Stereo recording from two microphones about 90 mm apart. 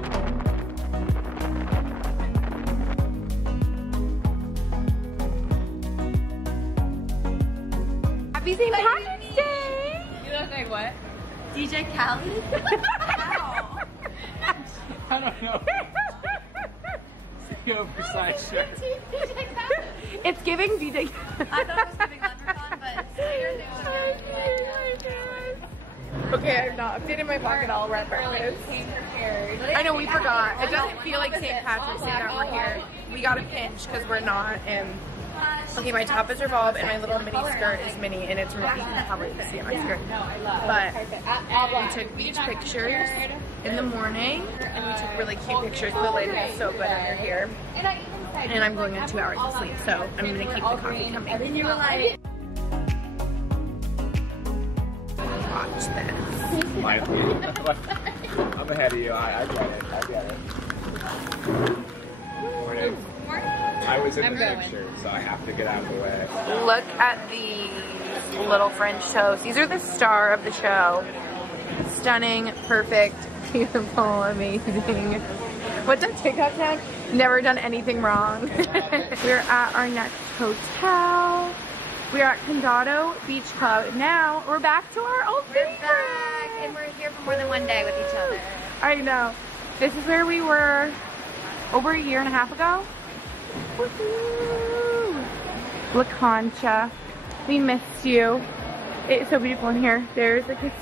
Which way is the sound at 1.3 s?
15° right (ahead or behind).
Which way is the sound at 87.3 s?
10° right (ahead or behind).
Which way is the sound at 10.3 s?
20° left (ahead or behind).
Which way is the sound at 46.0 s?
25° right (ahead or behind).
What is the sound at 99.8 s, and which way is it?
A woman's voice, centre (ahead or behind).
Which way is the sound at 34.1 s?
20° right (ahead or behind).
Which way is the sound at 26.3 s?
10° right (ahead or behind).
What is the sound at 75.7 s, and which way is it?
A woman's voice, 15° left (ahead or behind).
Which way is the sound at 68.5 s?
15° right (ahead or behind).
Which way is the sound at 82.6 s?
15° right (ahead or behind).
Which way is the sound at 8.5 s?
15° left (ahead or behind).